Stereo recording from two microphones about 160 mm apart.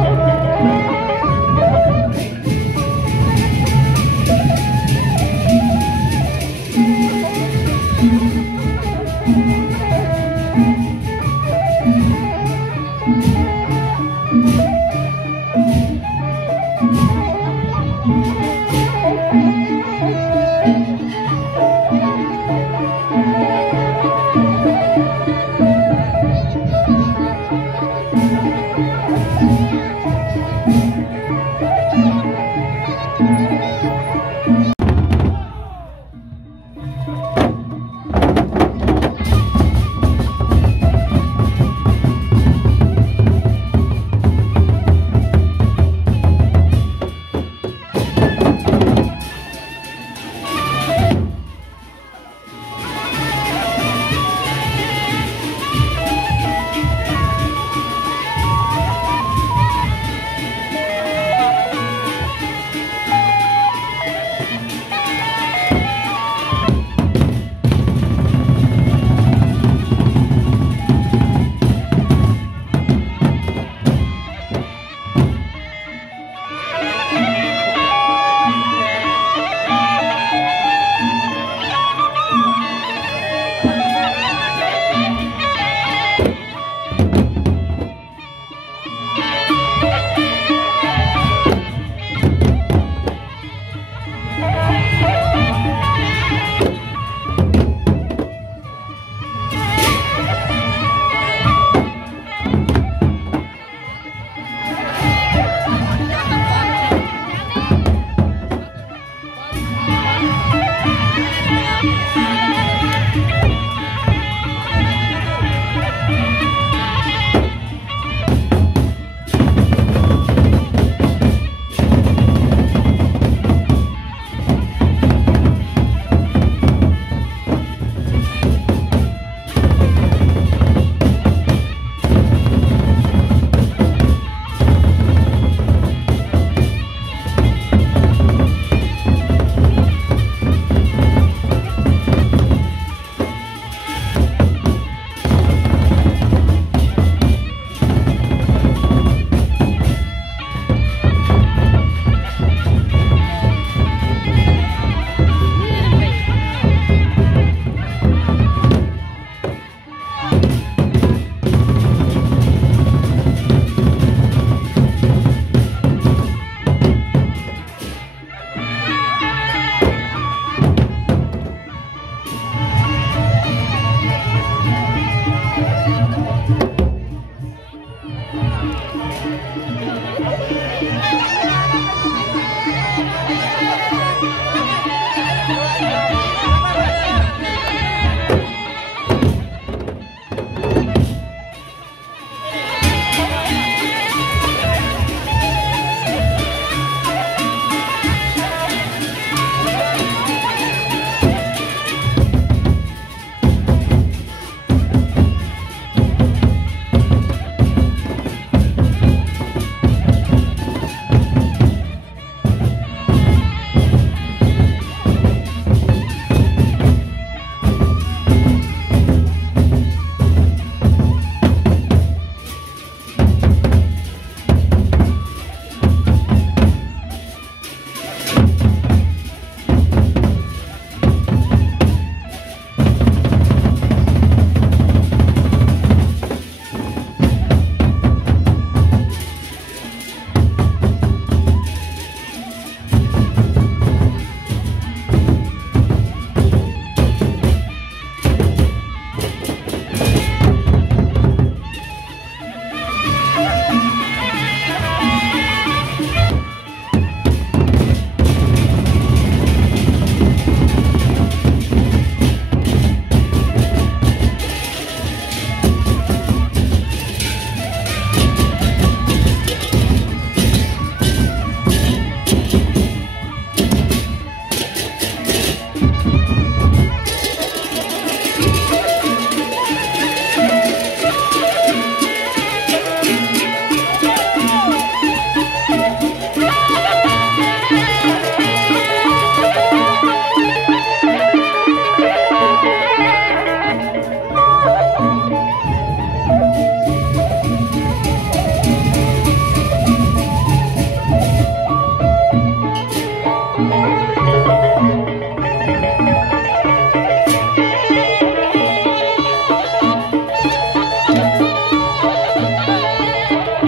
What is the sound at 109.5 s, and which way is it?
Music, 15° left (ahead or behind).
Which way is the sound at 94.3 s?
10° left (ahead or behind).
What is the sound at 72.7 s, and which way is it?
Music, 5° left (ahead or behind).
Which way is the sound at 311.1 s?
30° left (ahead or behind).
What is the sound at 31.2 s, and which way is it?
Music, 60° right (ahead or behind).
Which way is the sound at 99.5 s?
15° left (ahead or behind).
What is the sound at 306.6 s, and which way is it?
Music, 55° left (ahead or behind).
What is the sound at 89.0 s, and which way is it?
Music, 5° right (ahead or behind).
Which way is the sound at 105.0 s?
20° left (ahead or behind).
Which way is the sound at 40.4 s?
15° right (ahead or behind).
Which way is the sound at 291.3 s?
5° right (ahead or behind).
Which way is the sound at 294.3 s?
30° right (ahead or behind).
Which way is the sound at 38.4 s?
15° right (ahead or behind).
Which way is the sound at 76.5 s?
Centre (ahead or behind).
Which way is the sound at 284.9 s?
15° left (ahead or behind).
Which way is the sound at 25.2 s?
75° right (ahead or behind).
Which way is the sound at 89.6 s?
5° right (ahead or behind).